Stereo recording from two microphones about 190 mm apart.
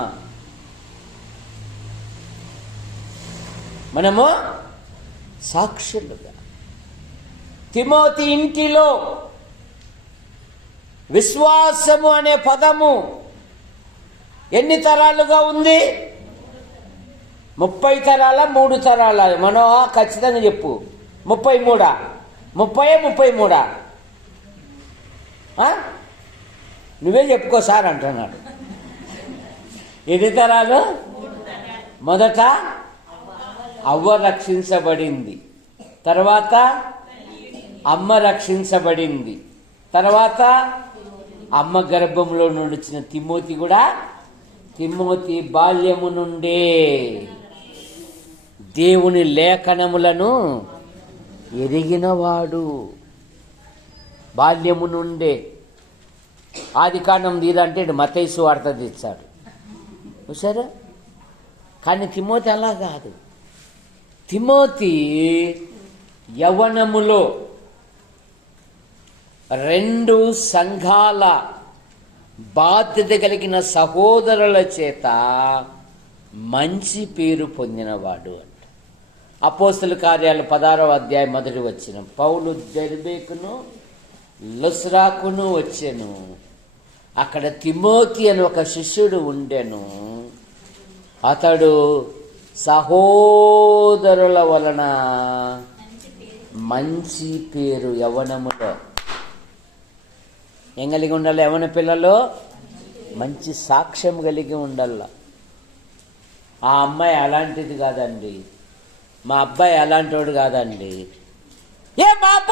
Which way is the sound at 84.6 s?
30° left (ahead or behind).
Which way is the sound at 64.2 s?
30° left (ahead or behind).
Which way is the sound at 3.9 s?
25° left (ahead or behind).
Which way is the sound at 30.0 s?
30° left (ahead or behind).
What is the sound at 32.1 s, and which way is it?
A man's voice, 25° left (ahead or behind).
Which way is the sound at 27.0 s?
25° left (ahead or behind).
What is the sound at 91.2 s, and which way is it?
A man's voice, 30° left (ahead or behind).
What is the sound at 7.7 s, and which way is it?
A man's voice, 25° left (ahead or behind).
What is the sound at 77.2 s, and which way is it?
A man's voice, 40° left (ahead or behind).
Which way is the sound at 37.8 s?
30° left (ahead or behind).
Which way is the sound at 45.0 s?
30° left (ahead or behind).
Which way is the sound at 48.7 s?
35° left (ahead or behind).